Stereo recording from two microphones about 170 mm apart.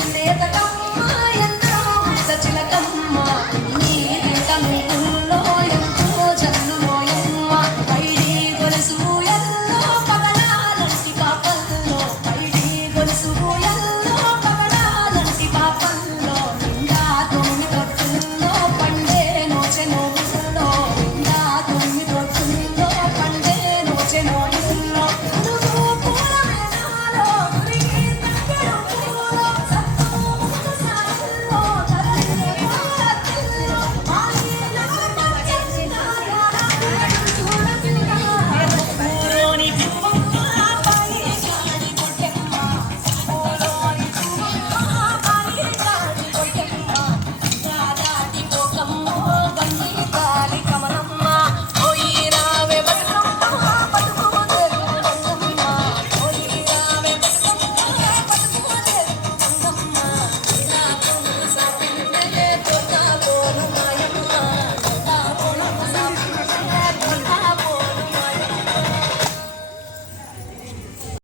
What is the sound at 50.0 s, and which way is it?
Music, 20° right (ahead or behind).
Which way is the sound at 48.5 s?
30° right (ahead or behind).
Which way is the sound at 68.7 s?
40° left (ahead or behind).